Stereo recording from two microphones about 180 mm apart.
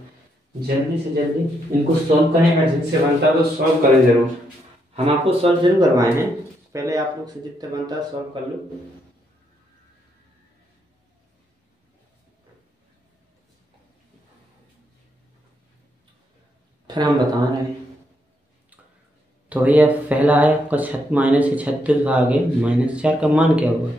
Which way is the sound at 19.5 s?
10° right (ahead or behind).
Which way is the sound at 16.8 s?
25° right (ahead or behind).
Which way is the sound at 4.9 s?
35° right (ahead or behind).